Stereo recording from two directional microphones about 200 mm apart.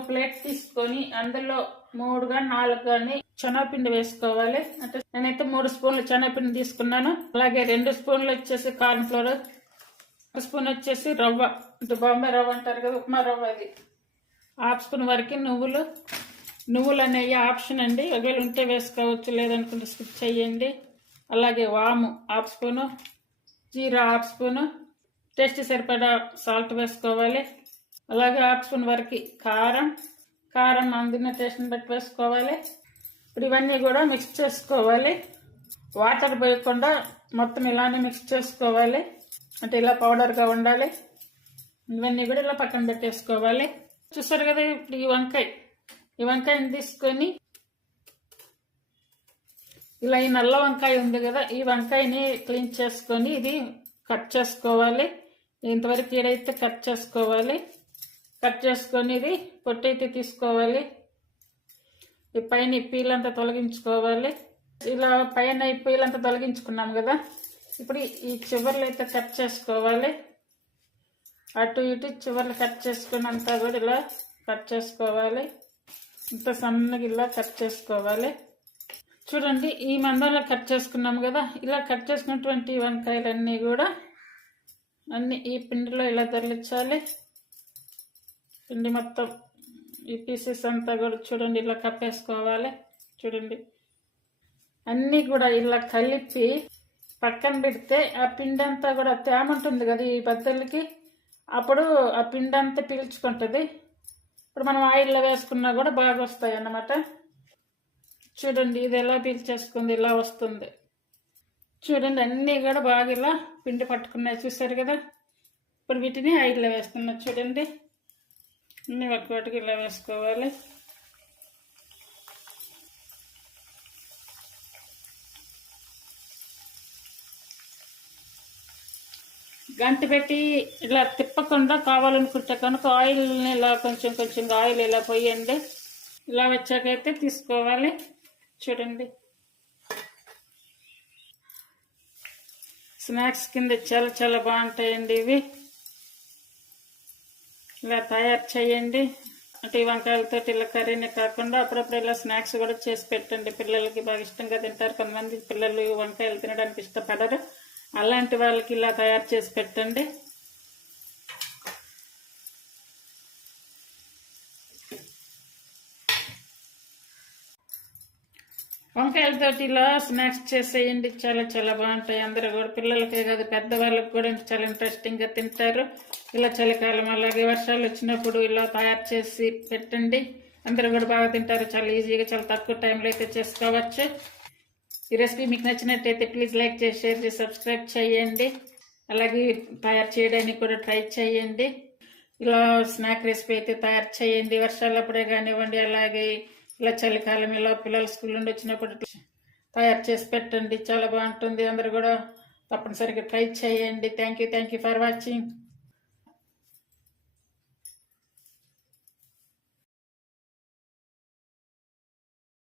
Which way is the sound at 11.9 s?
15° left (ahead or behind).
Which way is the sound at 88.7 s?
25° left (ahead or behind).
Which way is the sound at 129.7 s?
35° left (ahead or behind).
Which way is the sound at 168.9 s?
45° left (ahead or behind).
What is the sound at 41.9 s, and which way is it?
Speech, 20° left (ahead or behind).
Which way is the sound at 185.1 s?
45° left (ahead or behind).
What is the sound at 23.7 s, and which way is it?
A woman's voice, 25° left (ahead or behind).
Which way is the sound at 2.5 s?
15° left (ahead or behind).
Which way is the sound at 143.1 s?
40° left (ahead or behind).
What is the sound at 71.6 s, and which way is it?
Speech, 20° left (ahead or behind).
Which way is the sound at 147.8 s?
40° left (ahead or behind).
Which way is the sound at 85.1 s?
20° left (ahead or behind).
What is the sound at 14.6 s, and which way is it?
A woman's voice, 25° left (ahead or behind).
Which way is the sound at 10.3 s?
30° left (ahead or behind).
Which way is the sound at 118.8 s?
40° left (ahead or behind).